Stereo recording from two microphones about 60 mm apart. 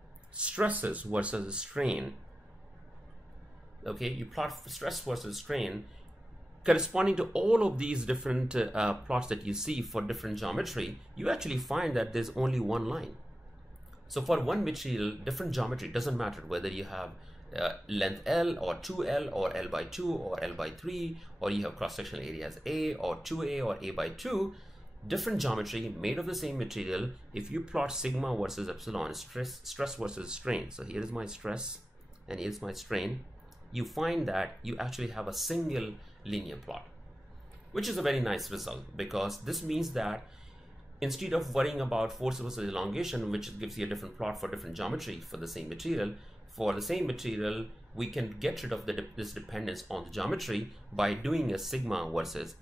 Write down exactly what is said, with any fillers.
stresses versus strain. Okay, you plot stress versus strain corresponding to all of these different uh, plots that you see for different geometry. You actually find that there's only one line. So for one material, different geometry, doesn't matter whether you have uh, length L or two L or L by two or L by three, or you have cross-sectional areas A or two A or A by two, different geometry made of the same material. If you plot sigma versus epsilon, stress, stress versus strain, so here is my stress and here's my strain, you find that you actually have a single linear plot, which is a very nice result, because this means that instead of worrying about force versus elongation, which gives you a different plot for different geometry for the same material, for the same material we can get rid of the, this dependence on the geometry by doing a sigma versus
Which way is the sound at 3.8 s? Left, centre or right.
Centre.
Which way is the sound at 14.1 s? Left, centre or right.
Centre.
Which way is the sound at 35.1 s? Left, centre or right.
Centre.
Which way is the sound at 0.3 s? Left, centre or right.
Centre.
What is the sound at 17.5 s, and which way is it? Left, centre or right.
Speech, centre.